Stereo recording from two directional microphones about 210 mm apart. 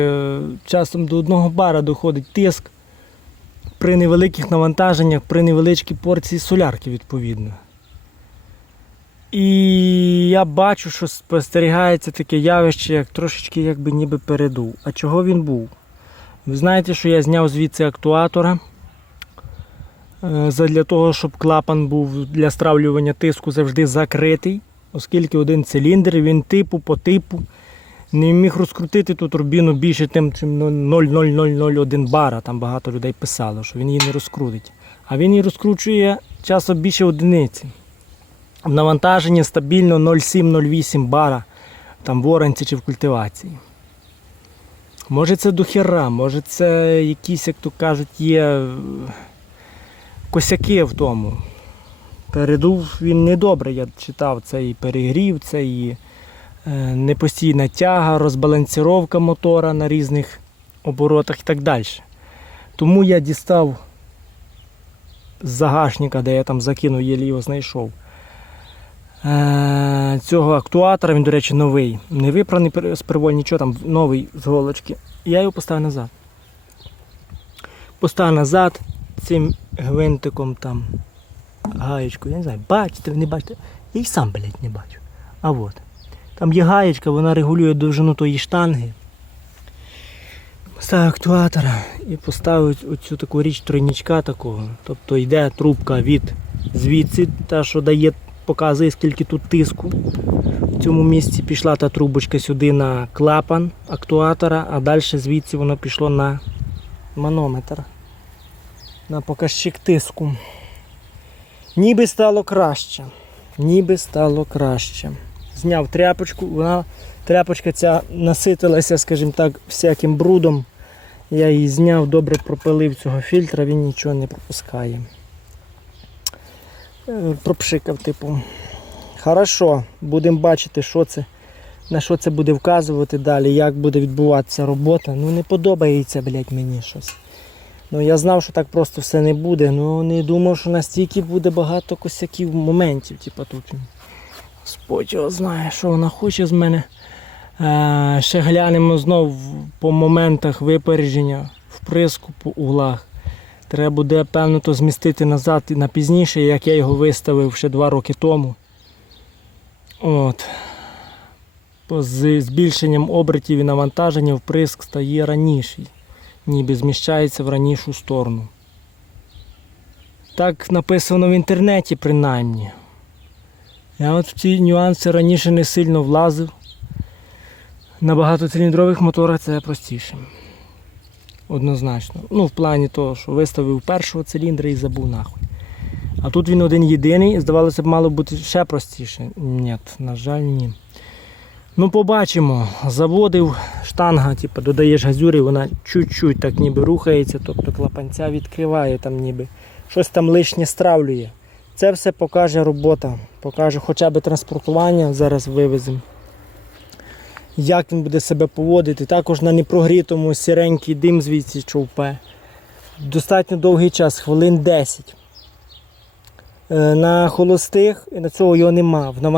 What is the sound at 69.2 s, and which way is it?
Speech, 10° left (ahead or behind).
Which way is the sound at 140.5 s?
15° left (ahead or behind).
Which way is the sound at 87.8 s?
Centre (ahead or behind).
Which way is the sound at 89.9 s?
Centre (ahead or behind).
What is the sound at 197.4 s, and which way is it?
Speech, 10° left (ahead or behind).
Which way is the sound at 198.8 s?
15° left (ahead or behind).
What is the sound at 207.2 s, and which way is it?
Speech, 15° left (ahead or behind).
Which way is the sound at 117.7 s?
20° left (ahead or behind).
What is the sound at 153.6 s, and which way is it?
Speech, 20° left (ahead or behind).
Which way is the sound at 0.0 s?
15° left (ahead or behind).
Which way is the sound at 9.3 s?
10° left (ahead or behind).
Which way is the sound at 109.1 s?
15° left (ahead or behind).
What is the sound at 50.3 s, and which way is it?
Speech, 10° left (ahead or behind).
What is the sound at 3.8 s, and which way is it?
Speech, 15° left (ahead or behind).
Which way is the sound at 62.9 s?
15° right (ahead or behind).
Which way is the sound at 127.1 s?
20° left (ahead or behind).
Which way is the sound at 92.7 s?
Centre (ahead or behind).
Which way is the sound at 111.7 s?
5° left (ahead or behind).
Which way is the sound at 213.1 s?
5° left (ahead or behind).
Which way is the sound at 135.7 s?
15° left (ahead or behind).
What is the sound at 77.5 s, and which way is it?
Speech, 5° left (ahead or behind).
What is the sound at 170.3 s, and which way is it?
Speech, 20° left (ahead or behind).